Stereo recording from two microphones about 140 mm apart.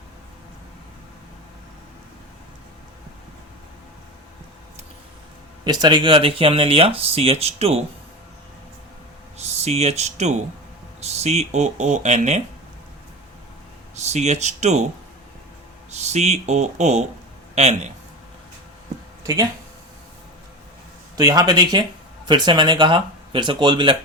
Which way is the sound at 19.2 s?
25° right (ahead or behind).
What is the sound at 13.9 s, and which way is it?
Speech, 55° right (ahead or behind).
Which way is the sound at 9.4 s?
50° right (ahead or behind).